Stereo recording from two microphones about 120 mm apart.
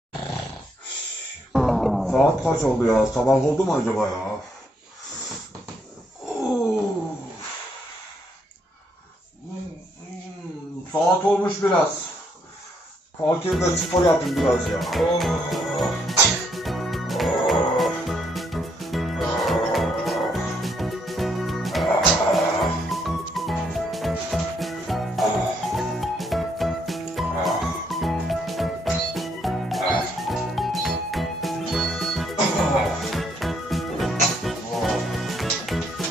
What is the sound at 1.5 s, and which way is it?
Music, centre (ahead or behind).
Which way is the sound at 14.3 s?
Centre (ahead or behind).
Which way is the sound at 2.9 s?
Centre (ahead or behind).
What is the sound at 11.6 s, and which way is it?
Speech, 20° left (ahead or behind).